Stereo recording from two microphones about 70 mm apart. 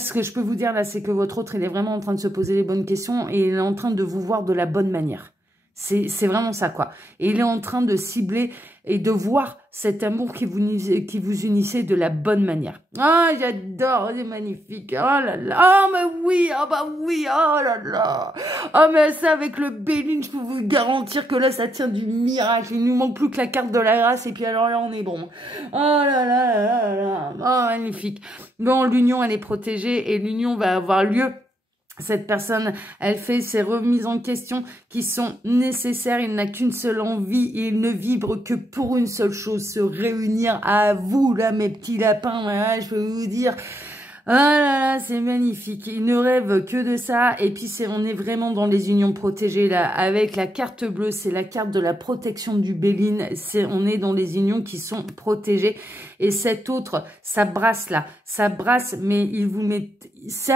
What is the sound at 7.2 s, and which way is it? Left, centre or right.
Speech, right.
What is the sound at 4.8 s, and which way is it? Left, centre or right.
A woman's voice, right.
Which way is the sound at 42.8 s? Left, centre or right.
Right.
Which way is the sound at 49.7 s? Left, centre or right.
Right.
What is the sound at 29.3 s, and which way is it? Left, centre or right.
Speech, centre.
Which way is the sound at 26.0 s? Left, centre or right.
Right.